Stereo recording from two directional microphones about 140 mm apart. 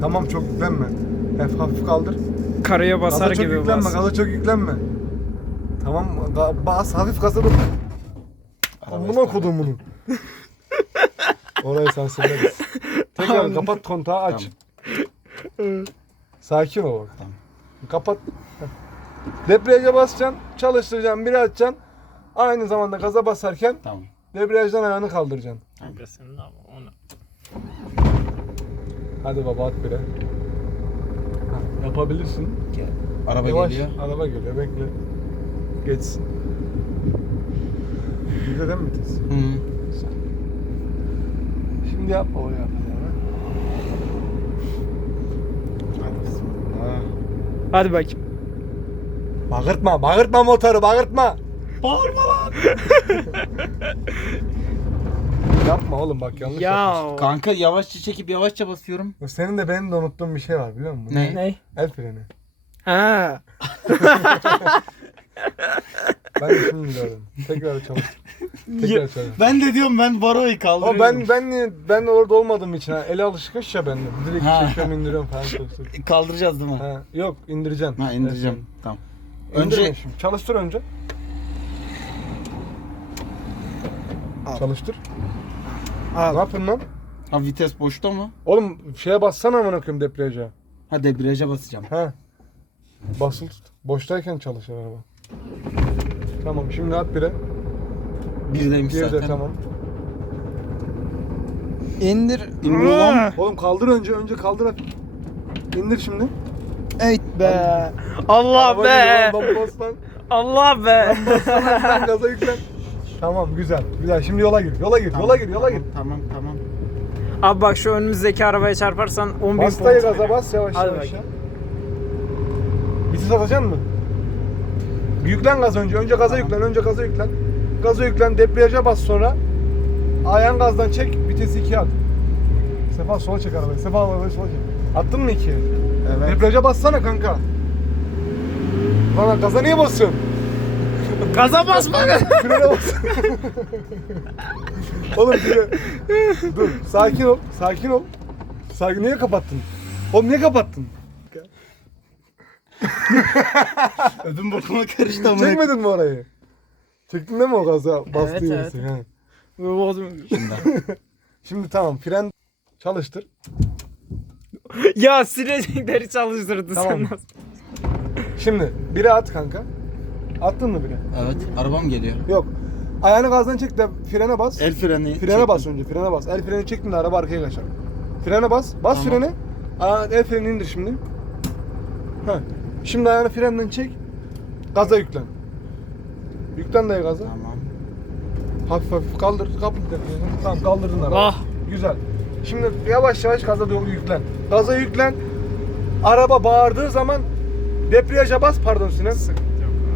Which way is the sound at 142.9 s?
Centre (ahead or behind).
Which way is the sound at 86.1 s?
5° left (ahead or behind).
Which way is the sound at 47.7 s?
5° left (ahead or behind).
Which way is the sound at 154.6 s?
85° left.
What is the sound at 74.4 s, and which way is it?
Speech, 85° left.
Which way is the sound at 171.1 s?
85° left.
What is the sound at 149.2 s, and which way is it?
Speech, 15° right (ahead or behind).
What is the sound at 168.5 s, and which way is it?
Speech, 10° right (ahead or behind).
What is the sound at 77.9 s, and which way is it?
A man's voice, 70° left (ahead or behind).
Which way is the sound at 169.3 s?
25° right (ahead or behind).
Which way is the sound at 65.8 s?
20° right (ahead or behind).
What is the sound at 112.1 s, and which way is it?
Speech, centre (ahead or behind).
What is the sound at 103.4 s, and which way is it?
Speech, 35° right (ahead or behind).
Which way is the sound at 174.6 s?
90° left.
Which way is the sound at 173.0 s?
25° right (ahead or behind).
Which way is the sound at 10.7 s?
Centre (ahead or behind).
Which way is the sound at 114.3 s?
15° left (ahead or behind).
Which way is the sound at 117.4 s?
20° left (ahead or behind).